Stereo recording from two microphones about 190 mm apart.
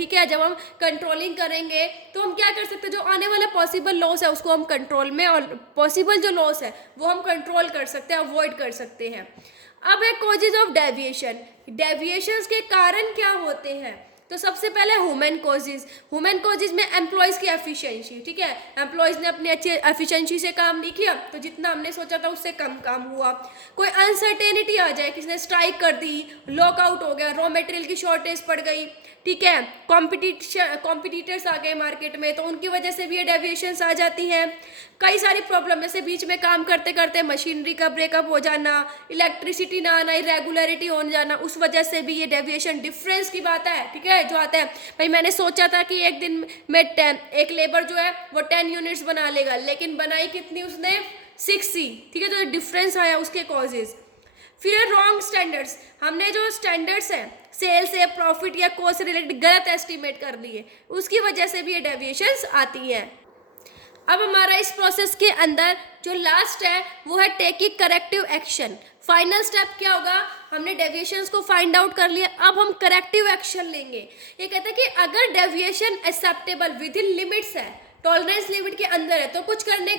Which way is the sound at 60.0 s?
55° right (ahead or behind).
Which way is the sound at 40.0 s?
55° right (ahead or behind).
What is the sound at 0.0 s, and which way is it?
A woman's voice, 55° right (ahead or behind).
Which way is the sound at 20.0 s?
60° right (ahead or behind).